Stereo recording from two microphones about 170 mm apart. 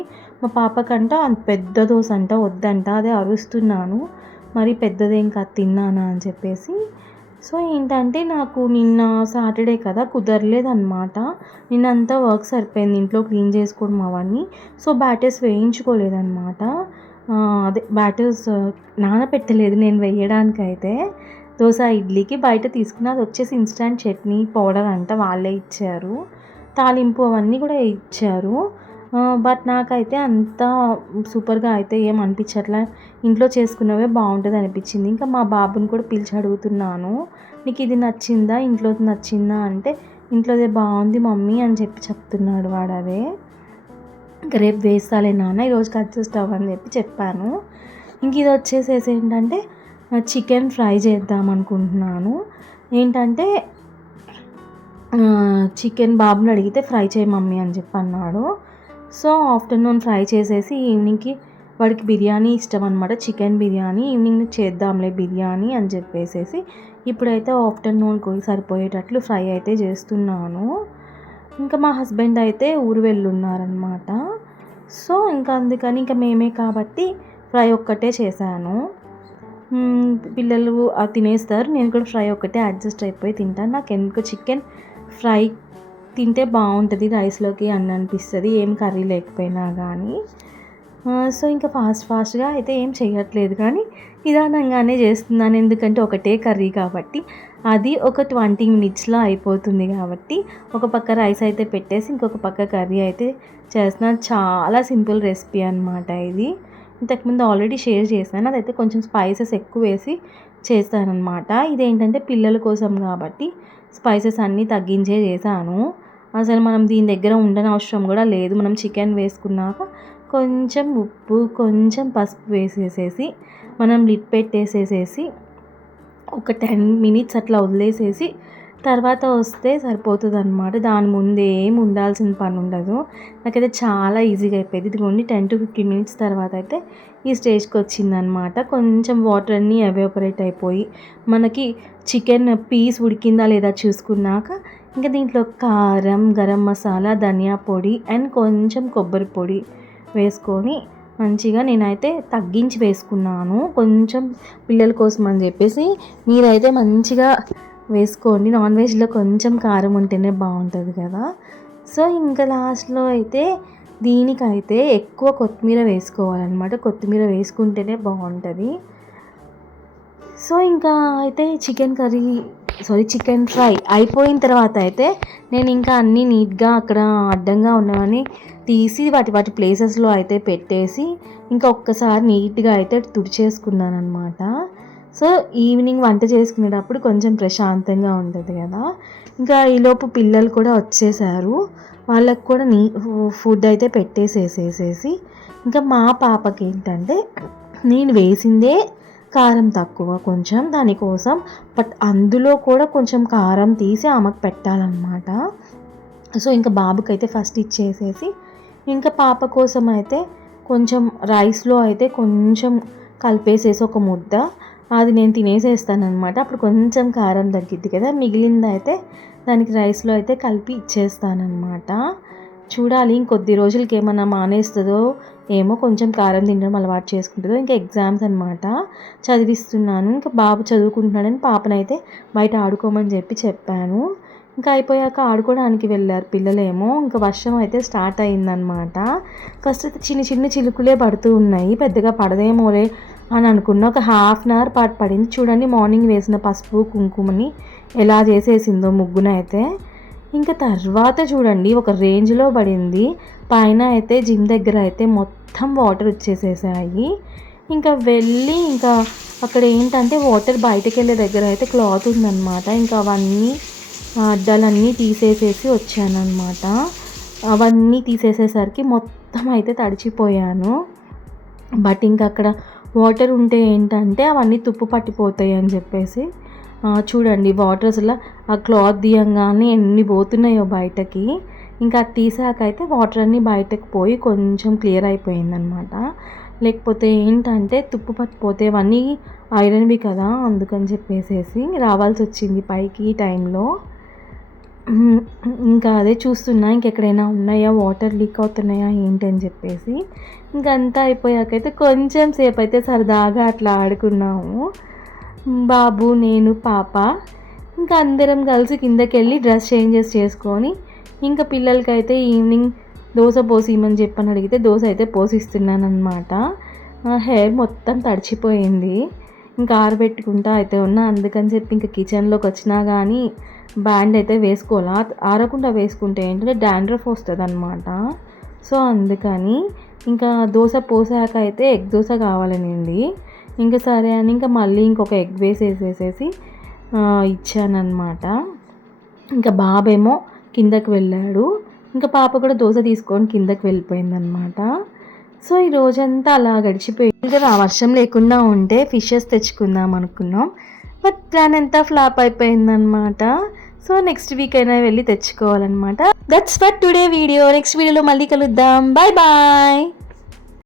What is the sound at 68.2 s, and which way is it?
A woman's voice, 15° left (ahead or behind).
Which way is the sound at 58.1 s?
15° left (ahead or behind).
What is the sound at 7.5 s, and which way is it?
A woman's voice, 15° left (ahead or behind).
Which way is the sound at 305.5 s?
15° left (ahead or behind).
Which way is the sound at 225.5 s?
25° left (ahead or behind).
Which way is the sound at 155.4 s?
40° left (ahead or behind).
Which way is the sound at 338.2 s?
20° left (ahead or behind).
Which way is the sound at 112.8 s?
5° left (ahead or behind).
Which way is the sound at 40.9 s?
Centre (ahead or behind).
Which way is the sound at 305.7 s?
30° left (ahead or behind).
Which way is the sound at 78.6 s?
Centre (ahead or behind).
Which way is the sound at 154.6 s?
10° left (ahead or behind).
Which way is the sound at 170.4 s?
20° left (ahead or behind).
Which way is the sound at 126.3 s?
5° left (ahead or behind).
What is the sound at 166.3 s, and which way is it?
A woman's voice, 15° left (ahead or behind).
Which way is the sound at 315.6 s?
20° left (ahead or behind).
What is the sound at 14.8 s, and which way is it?
A woman's voice, 15° left (ahead or behind).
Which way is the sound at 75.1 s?
Centre (ahead or behind).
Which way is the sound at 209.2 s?
35° left (ahead or behind).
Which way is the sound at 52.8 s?
15° left (ahead or behind).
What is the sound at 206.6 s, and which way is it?
A woman's voice, 30° left (ahead or behind).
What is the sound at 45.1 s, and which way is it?
A woman's voice, 15° left (ahead or behind).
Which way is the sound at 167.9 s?
20° left (ahead or behind).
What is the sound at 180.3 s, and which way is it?
A woman's voice, 25° left (ahead or behind).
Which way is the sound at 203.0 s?
30° left (ahead or behind).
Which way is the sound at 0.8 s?
20° left (ahead or behind).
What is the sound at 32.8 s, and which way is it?
Speech, centre (ahead or behind).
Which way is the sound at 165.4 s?
Centre (ahead or behind).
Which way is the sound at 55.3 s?
15° left (ahead or behind).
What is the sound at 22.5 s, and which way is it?
A woman's voice, 10° left (ahead or behind).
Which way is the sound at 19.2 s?
10° left (ahead or behind).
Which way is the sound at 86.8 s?
15° left (ahead or behind).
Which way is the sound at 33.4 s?
10° left (ahead or behind).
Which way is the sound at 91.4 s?
15° left (ahead or behind).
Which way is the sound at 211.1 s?
35° left (ahead or behind).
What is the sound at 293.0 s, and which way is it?
A woman's voice, 25° left (ahead or behind).